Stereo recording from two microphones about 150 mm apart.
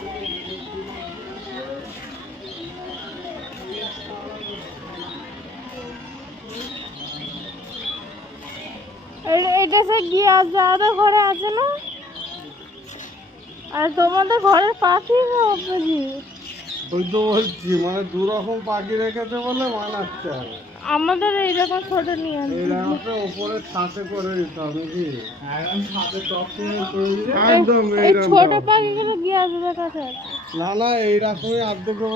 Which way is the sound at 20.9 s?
5° left (ahead or behind).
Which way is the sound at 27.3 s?
75° right (ahead or behind).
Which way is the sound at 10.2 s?
25° right (ahead or behind).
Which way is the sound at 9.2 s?
20° right (ahead or behind).